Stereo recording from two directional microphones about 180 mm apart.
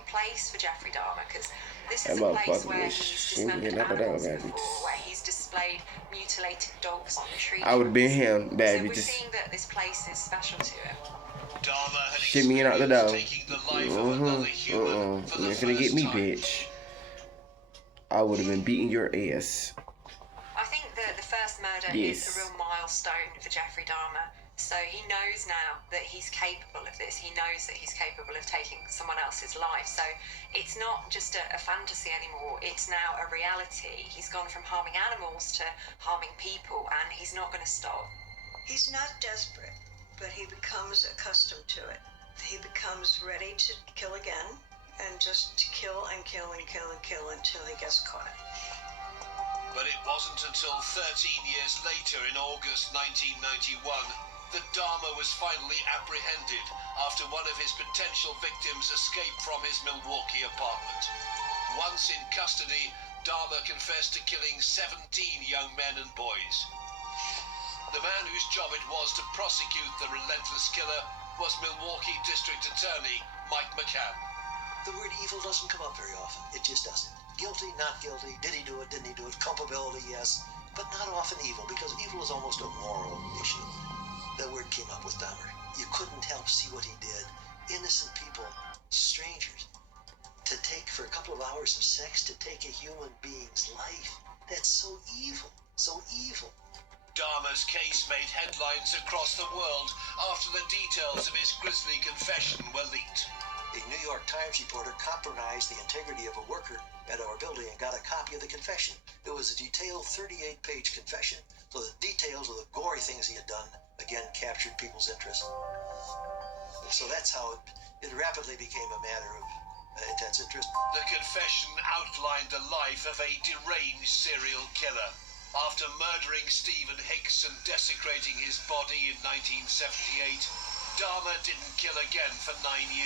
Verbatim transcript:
place for Jeffrey Dahmer, because this is a place where he's dismembered animals before, where he's displayed mutilated dogs on trees. I would have been him. That so we're just seeing that this place is special to him. Dahmer had experienced out the door. Taking the life uh-huh. of another human uh-uh. for the first get me, time. Bitch. I would have been beating your ass. I think that the first murder yes. is a real milestone for Jeffrey Dahmer. So he knows now that he's capable of this. He knows that he's capable of taking someone else's life. So it's not just a, a fantasy anymore. It's now a reality. He's gone from harming animals to harming people, and he's not going to stop. He's not desperate, but he becomes accustomed to it. He becomes ready to kill again, and just to kill and kill and kill and kill until he gets caught. But it wasn't until thirteen years later, in August nineteen ninety-one, that Dahmer was finally apprehended after one of his potential victims escaped from his Milwaukee apartment. Once in custody, Dahmer confessed to killing seventeen young men and boys. The man whose job it was to prosecute the relentless killer was Milwaukee District Attorney Mike McCann. The word evil doesn't come up very often. It just doesn't. Guilty, not guilty. Did he do it, didn't he do it? Culpability, yes. But not often evil, because evil is almost a moral issue. That word came up with Dahmer. You couldn't help see what he did. Innocent people, strangers. To take, for a couple of hours of sex, to take a human being's life. That's so evil, so evil. Dahmer's case made headlines across the world after the details of his grisly confession were leaked. A New York Times reporter compromised the integrity of a worker at our building and got a copy of the confession. It was a detailed thirty-eight page confession, so the details of the gory things he had done again captured people's interest. So that's how it, it rapidly became a matter of uh, intense interest. The confession outlined the life of a deranged serial killer. After murdering Stephen Hicks and desecrating his body in nineteen seventy-eight, Dahmer didn't kill again for nine years.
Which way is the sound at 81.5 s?
15° right (ahead or behind).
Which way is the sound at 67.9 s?
15° right (ahead or behind).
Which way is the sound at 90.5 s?
15° right (ahead or behind).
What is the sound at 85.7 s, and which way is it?
Speech, 10° right (ahead or behind).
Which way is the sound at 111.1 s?
15° right (ahead or behind).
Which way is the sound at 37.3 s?
10° right (ahead or behind).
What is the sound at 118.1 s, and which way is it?
Speech, 15° right (ahead or behind).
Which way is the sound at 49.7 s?
15° right (ahead or behind).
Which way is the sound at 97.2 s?
15° right (ahead or behind).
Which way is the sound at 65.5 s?
15° right (ahead or behind).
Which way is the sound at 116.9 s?
15° right (ahead or behind).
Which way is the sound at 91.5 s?
15° right (ahead or behind).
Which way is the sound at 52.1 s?
15° right (ahead or behind).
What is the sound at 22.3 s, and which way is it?
A woman's voice, 15° right (ahead or behind).